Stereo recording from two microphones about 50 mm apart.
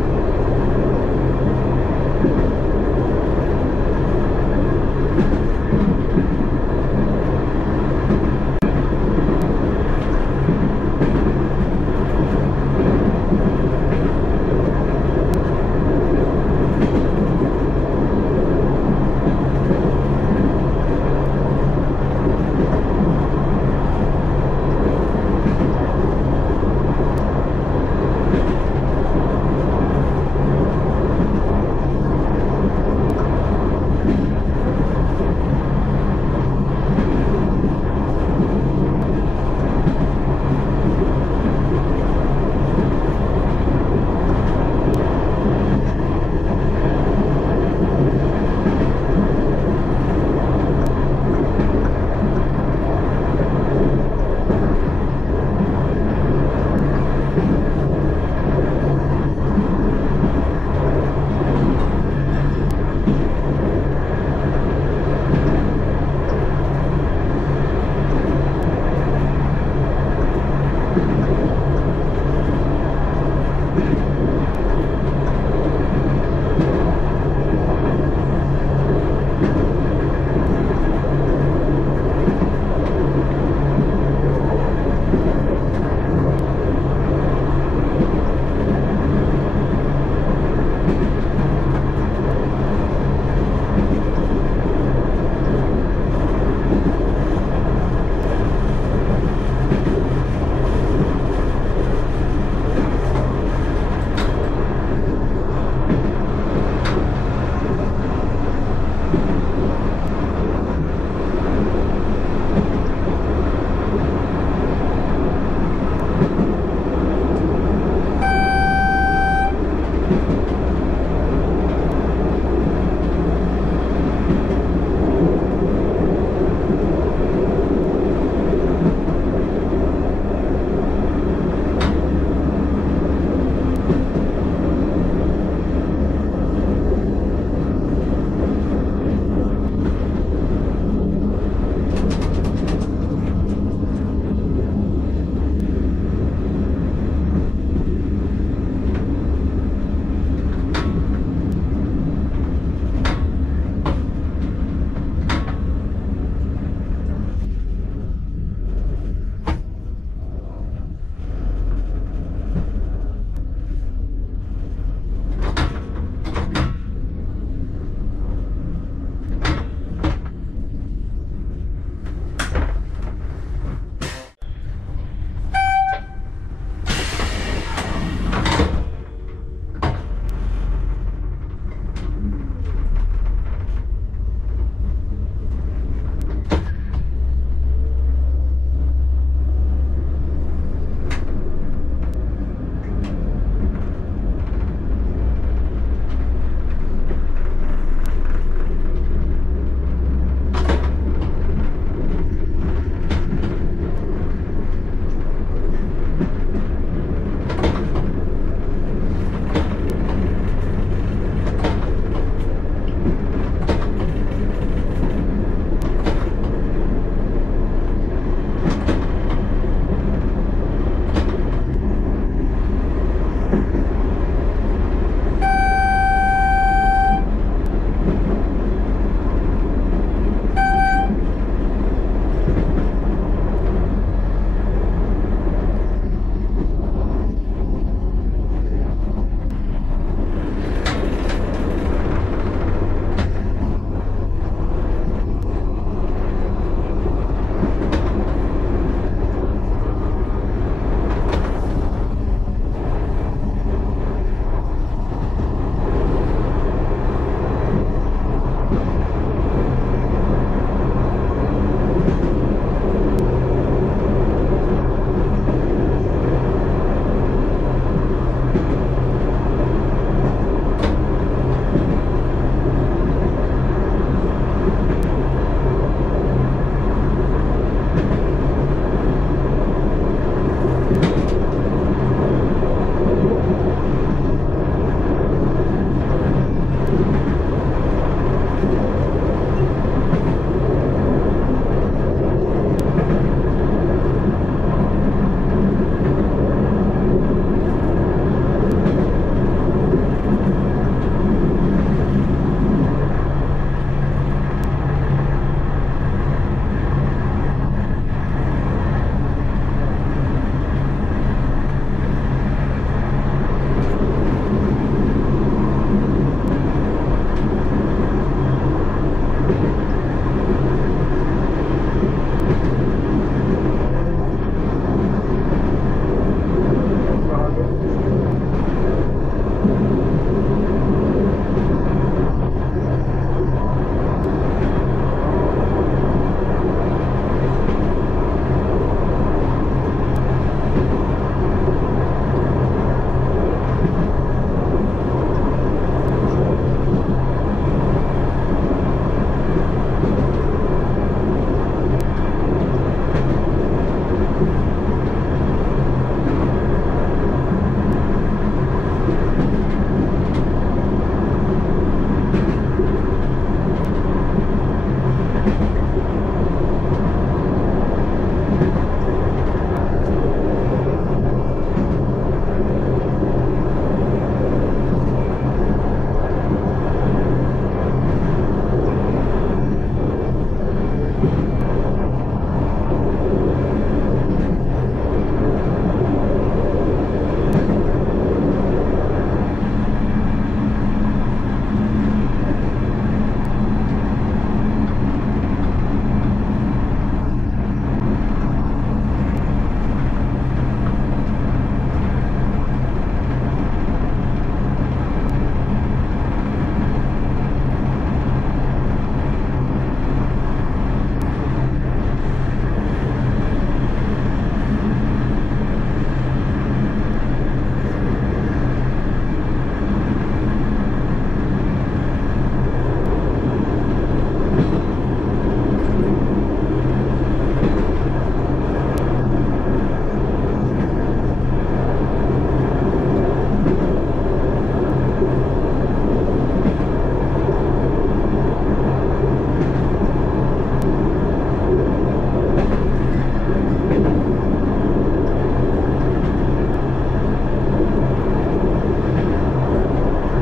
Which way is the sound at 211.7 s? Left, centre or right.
Right.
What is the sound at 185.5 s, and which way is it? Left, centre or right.
Vehicle, centre.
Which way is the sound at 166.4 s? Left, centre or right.
Right.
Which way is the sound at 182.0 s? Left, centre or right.
Right.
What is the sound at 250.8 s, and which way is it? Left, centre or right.
Vehicle, right.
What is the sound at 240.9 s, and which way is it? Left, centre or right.
Vehicle, right.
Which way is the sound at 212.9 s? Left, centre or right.
Centre.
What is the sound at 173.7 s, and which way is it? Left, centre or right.
Music, centre.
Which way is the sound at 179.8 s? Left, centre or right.
Right.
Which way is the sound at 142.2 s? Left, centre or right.
Right.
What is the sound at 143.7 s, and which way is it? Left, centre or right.
Vehicle, centre.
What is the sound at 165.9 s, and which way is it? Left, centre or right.
Music, right.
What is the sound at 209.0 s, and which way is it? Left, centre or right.
Vehicle, centre.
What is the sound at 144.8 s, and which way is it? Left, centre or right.
Vehicle, right.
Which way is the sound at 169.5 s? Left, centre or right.
Right.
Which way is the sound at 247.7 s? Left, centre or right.
Centre.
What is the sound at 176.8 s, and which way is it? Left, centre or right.
Music, right.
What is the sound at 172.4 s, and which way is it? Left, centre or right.
Cupboard open or close, right.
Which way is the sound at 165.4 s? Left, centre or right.
Right.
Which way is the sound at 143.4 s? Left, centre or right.
Right.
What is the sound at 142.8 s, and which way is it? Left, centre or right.
Vehicle, centre.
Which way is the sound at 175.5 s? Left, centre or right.
Right.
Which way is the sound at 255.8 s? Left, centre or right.
Right.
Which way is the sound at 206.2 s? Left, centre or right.
Right.